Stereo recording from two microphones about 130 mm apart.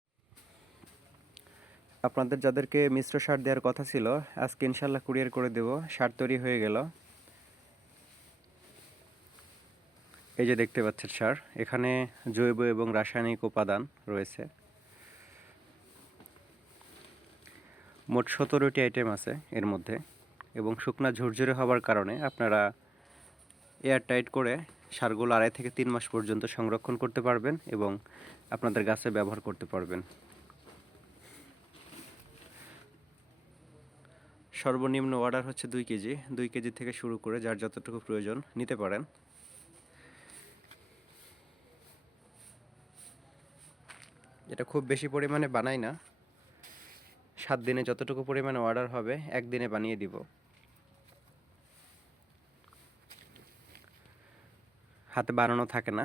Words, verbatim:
আপনাদের যাদেরকে মিশ্র সার দেওয়ার কথা ছিল আজকে ইনশাল্লাহ কুরিয়ার করে দেব। সার তৈরি হয়ে গেল, এই যে দেখতে পাচ্ছেন সার। এখানে জৈব এবং রাসায়নিক উপাদান রয়েছে, মোট সতেরোটি আইটেম আছে এর মধ্যে। এবং শুকনা ঝুরঝুরে হওয়ার কারণে আপনারা এয়ার টাইট করে সারগুলো আড়াই থেকে তিন মাস পর্যন্ত সংরক্ষণ করতে পারবেন এবং আপনাদের গাছে ব্যবহার করতে পারবেন। সর্বনিম্ন অর্ডার হচ্ছে দুই কেজি দুই কেজি থেকে শুরু করে যার যতটুকু প্রয়োজন নিতে পারেন। এটা খুব বেশি পরিমাণে বানাই না, সাত দিনে যতটুকু পরিমাণে অর্ডার হবে একদিনে বানিয়ে দিব। হাতে বানানো থাকে না।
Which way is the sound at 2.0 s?
20° right (ahead or behind).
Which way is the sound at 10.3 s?
10° right (ahead or behind).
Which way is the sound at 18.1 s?
10° right (ahead or behind).